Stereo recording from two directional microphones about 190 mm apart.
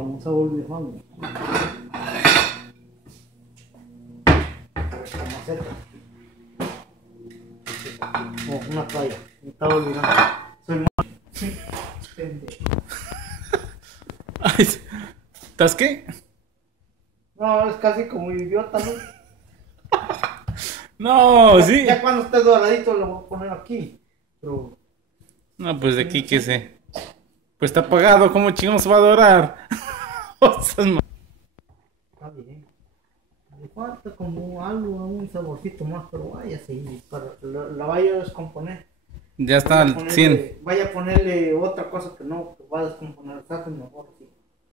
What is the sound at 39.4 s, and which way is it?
Speech, 30° right (ahead or behind).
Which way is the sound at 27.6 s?
30° right (ahead or behind).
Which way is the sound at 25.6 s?
25° right (ahead or behind).